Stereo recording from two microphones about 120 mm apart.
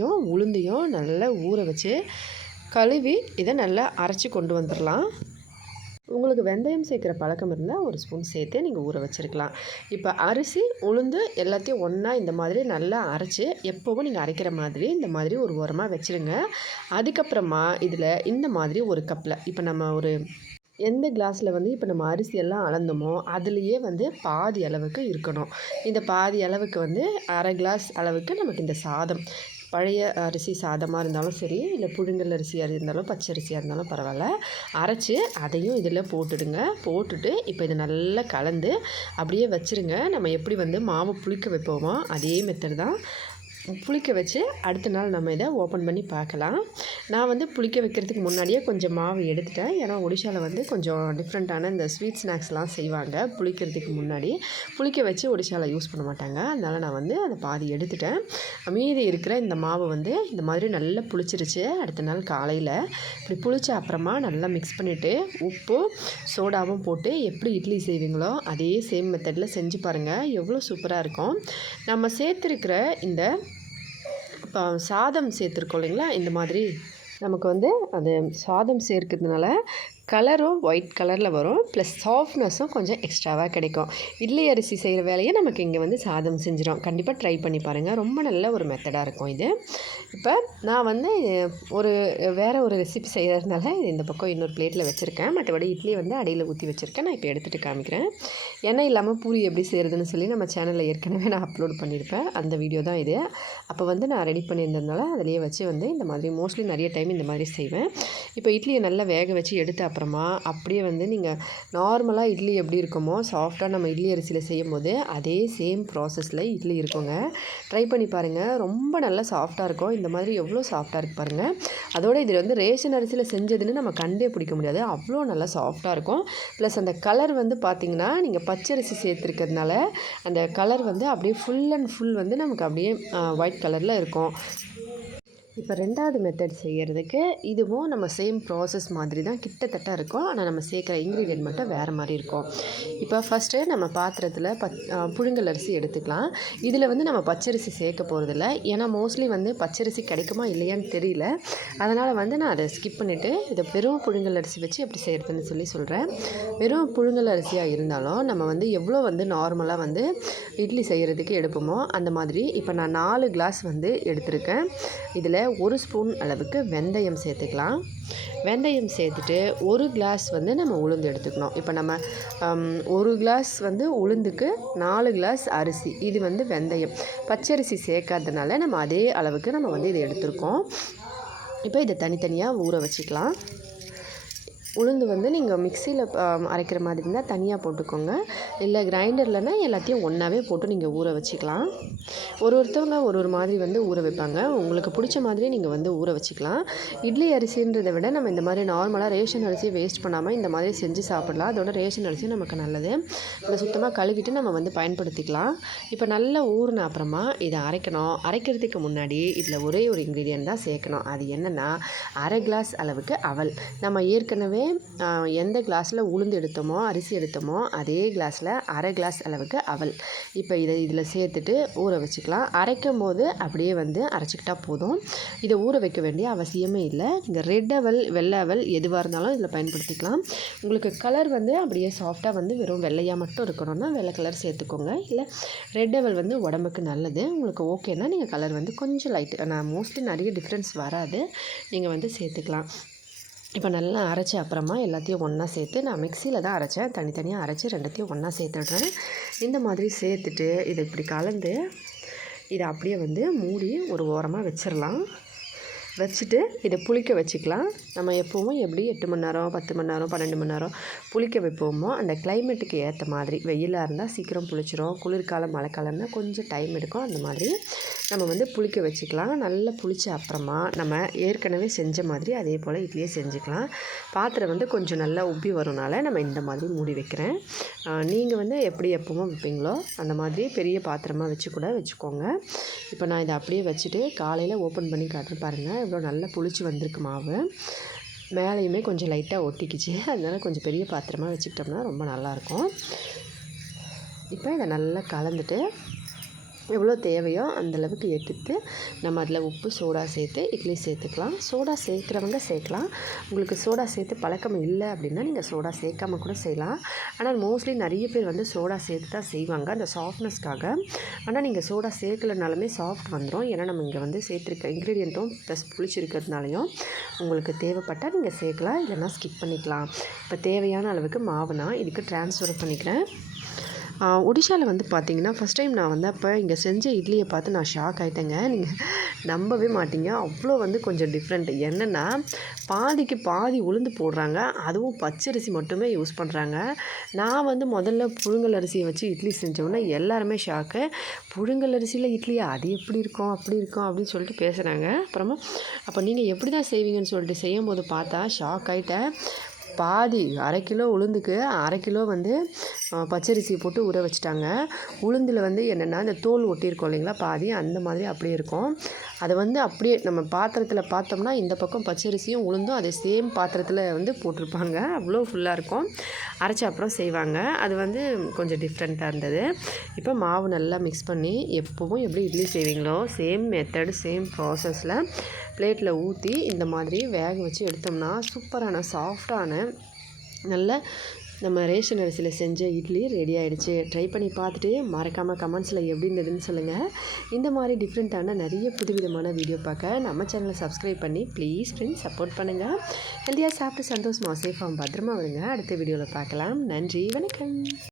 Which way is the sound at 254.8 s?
35° right (ahead or behind).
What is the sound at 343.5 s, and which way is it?
A woman's voice, 35° right (ahead or behind).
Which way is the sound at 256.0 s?
25° right (ahead or behind).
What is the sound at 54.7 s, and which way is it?
Speech, 35° right (ahead or behind).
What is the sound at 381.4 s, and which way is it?
Speech, 55° right (ahead or behind).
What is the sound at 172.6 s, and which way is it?
Speech, 10° right (ahead or behind).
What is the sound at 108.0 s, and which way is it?
Speech, 35° right (ahead or behind).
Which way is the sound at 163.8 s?
25° right (ahead or behind).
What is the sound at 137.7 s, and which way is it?
A woman's voice, 35° right (ahead or behind).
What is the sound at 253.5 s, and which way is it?
Speech, 20° right (ahead or behind).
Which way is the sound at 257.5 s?
15° right (ahead or behind).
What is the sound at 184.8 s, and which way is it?
Speech, 30° right (ahead or behind).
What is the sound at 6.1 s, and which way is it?
A woman's voice, 40° right (ahead or behind).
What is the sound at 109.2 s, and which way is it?
Speech, 65° right (ahead or behind).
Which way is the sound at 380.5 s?
40° right (ahead or behind).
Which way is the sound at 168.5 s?
60° right (ahead or behind).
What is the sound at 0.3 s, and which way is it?
Speech, 55° right (ahead or behind).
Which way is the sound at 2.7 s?
40° right (ahead or behind).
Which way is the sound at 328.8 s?
15° right (ahead or behind).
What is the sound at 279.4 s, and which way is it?
Speech, 30° right (ahead or behind).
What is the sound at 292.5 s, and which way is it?
Speech, 20° right (ahead or behind).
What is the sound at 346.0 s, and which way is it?
Speech, 50° right (ahead or behind).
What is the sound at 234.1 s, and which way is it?
A woman's voice, 35° right (ahead or behind).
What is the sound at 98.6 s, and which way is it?
Speech, 30° right (ahead or behind).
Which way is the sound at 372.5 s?
10° right (ahead or behind).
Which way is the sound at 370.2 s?
30° right (ahead or behind).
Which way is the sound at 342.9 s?
25° right (ahead or behind).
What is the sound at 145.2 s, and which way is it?
Speech, 40° right (ahead or behind).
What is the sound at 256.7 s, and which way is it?
A woman's voice, 5° left (ahead or behind).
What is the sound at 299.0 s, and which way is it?
Speech, 45° right (ahead or behind).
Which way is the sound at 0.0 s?
40° right (ahead or behind).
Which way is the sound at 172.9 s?
25° right (ahead or behind).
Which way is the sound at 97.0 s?
50° right (ahead or behind).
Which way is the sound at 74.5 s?
35° right (ahead or behind).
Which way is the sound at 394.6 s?
15° right (ahead or behind).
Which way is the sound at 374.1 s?
20° right (ahead or behind).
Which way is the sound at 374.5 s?
20° right (ahead or behind).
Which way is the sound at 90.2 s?
30° right (ahead or behind).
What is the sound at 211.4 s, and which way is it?
A woman's voice, 35° right (ahead or behind).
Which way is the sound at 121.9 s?
20° right (ahead or behind).